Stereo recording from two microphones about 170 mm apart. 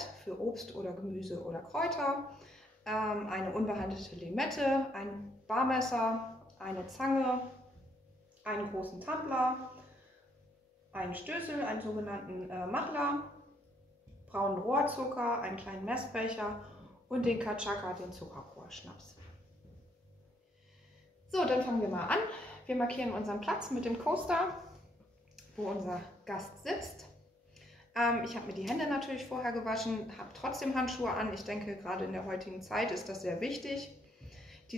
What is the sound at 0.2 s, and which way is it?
Speech, centre (ahead or behind).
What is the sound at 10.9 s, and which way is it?
A woman's voice, 10° right (ahead or behind).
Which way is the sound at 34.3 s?
Centre (ahead or behind).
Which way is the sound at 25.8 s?
Centre (ahead or behind).